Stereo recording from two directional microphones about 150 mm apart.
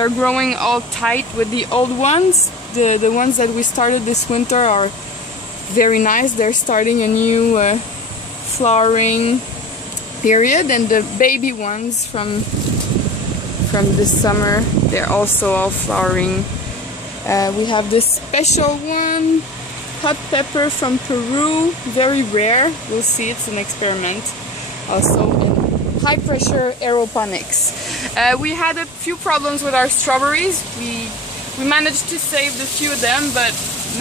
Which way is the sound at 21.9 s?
40° left (ahead or behind).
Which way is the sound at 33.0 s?
Centre (ahead or behind).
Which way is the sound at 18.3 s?
50° left (ahead or behind).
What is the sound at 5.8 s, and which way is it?
Speech, 60° left (ahead or behind).